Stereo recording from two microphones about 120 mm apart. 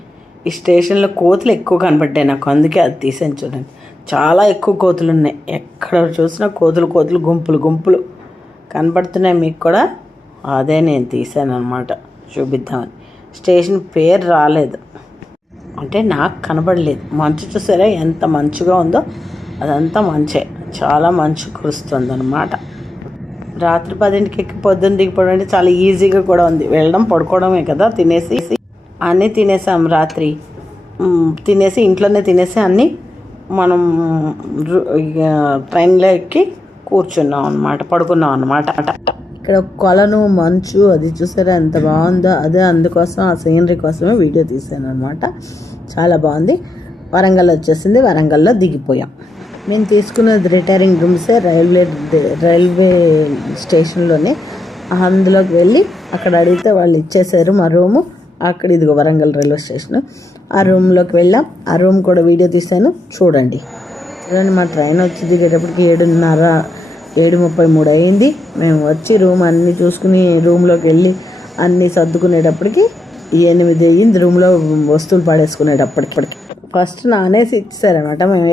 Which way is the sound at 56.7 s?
30° left (ahead or behind).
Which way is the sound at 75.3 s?
30° left (ahead or behind).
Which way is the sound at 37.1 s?
5° right (ahead or behind).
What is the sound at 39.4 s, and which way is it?
Speech, 35° left (ahead or behind).